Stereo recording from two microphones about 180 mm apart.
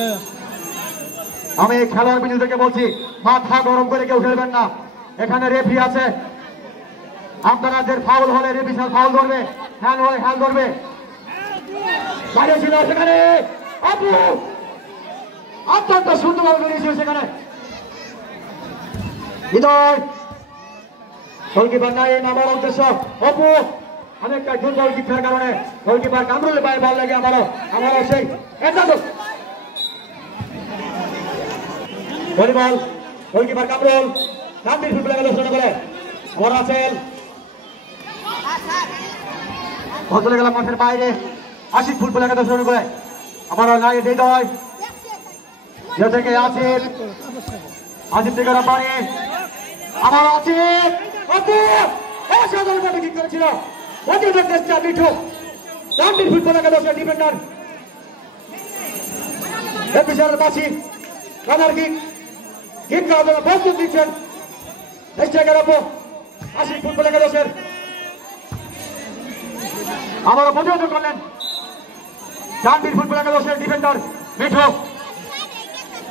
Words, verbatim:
আমি খেলার মিছিল থেকে বলছি, মাথা গরম করে কেউ খেলবেন না। এখানে রেফারি আছে, আপনাদের ফাউল হলে রেফারি ফাউল ধরবে, হ্যান্ড হলে হ্যান্ড ধরবে। বাইরে ছিল সেখানে আপু অত্যন্ত সুন্দরভাবে বেরিয়েছিল সেখানে হৃদয় গোলকিপার নাই নামার উদ্দেশ্য অপু অনেকটা জোর গোলকিপারের কারণে গোলকিপার কামরুলের পায়ে বল লাগে আমারও আমারও সেই ভলিবল গোলকিপার কামরুল গান্ধীর ফুটবল আলোচনা করে বড় আছেন চলে গেলাম মাঠের বাইরে আশিক ফুটবল একাদশ শুরু করে আমারও নাই হৃদয় যে থেকে আসিফ আসিফ থেকে রাব্বানি আমার আসিফ অপু অসাধারণভাবে ঠিক করেছিল অতিরিক্ত চেষ্টা মিঠু গান্ধীর ফুটবল একাদশের ডিফেন্ডার এপিসারের বাসি কানার কিক কিক করার জন্য প্রস্তুত দিচ্ছেন স্ট্রাইকার অপু আশিক ফুটবল একাদশের আবারও প্রতিহত করলেন গান্ধীর ফুটবল একাদশের ডিফেন্ডার মিঠু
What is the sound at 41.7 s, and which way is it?
A man's voice, centre (ahead or behind).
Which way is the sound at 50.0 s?
25° left (ahead or behind).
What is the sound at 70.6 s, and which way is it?
A man's voice, 10° left (ahead or behind).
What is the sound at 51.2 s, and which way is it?
Speech, 60° left (ahead or behind).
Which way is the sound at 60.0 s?
45° left (ahead or behind).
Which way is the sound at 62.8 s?
55° left (ahead or behind).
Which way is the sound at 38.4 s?
15° left (ahead or behind).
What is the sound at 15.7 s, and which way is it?
A man's voice, 25° left (ahead or behind).